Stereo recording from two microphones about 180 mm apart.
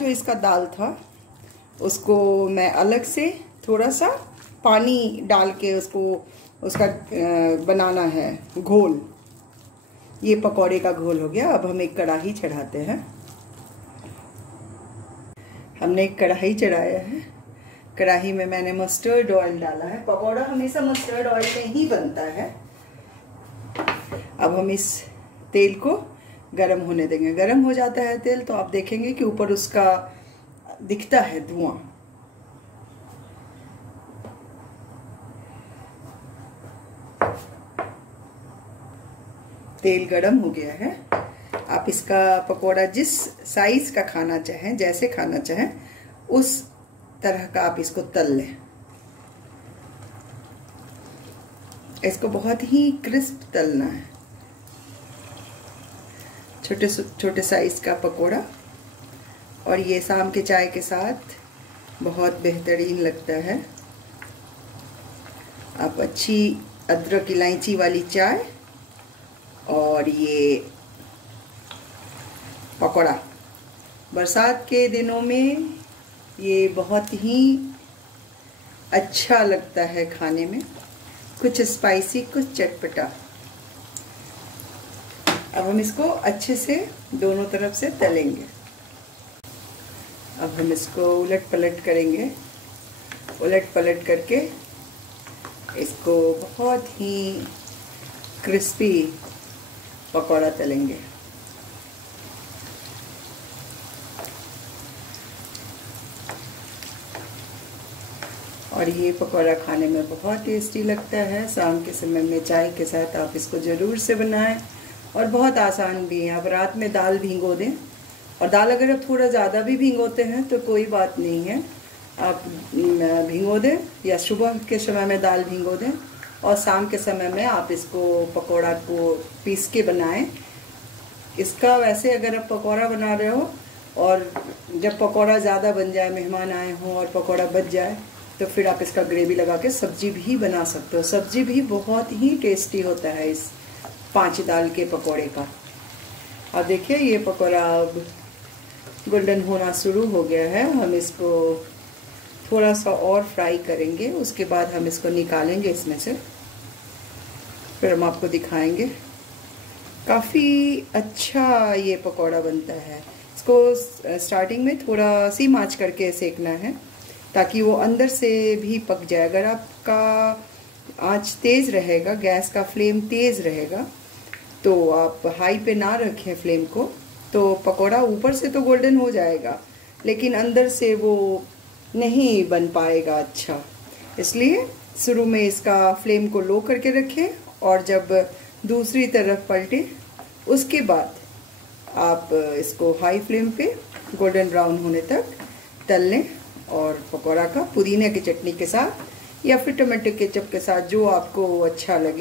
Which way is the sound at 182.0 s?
30° left (ahead or behind).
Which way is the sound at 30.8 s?
55° left (ahead or behind).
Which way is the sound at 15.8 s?
45° left (ahead or behind).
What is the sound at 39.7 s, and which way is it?
Speech, 35° left (ahead or behind).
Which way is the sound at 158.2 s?
55° left (ahead or behind).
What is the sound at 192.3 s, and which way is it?
Speech, 55° left (ahead or behind).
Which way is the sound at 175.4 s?
45° left (ahead or behind).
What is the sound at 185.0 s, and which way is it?
Speech, 55° left (ahead or behind).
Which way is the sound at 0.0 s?
50° left (ahead or behind).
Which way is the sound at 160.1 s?
55° left (ahead or behind).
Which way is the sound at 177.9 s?
55° left (ahead or behind).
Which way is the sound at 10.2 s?
45° left (ahead or behind).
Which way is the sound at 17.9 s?
60° left (ahead or behind).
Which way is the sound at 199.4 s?
55° left (ahead or behind).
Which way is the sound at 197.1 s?
45° left (ahead or behind).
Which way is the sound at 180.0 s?
50° left (ahead or behind).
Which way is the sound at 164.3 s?
55° left (ahead or behind).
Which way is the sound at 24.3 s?
55° left (ahead or behind).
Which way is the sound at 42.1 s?
45° left (ahead or behind).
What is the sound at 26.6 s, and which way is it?
A man's voice, 50° left (ahead or behind).